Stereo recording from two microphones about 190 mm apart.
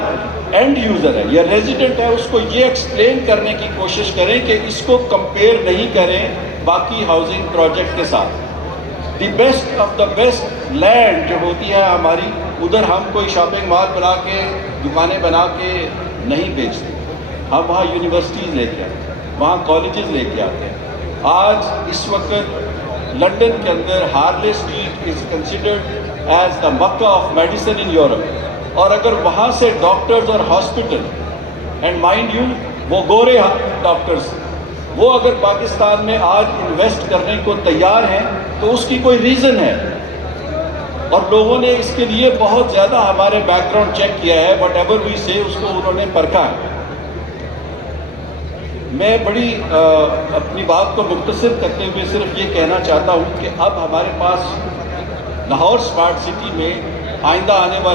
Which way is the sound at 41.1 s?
35° right (ahead or behind).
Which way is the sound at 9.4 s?
35° right (ahead or behind).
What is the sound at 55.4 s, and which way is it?
A man's voice, 35° right (ahead or behind).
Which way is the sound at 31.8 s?
35° right (ahead or behind).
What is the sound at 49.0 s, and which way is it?
A man's voice, 35° right (ahead or behind).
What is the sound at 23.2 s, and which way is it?
A man's voice, 35° right (ahead or behind).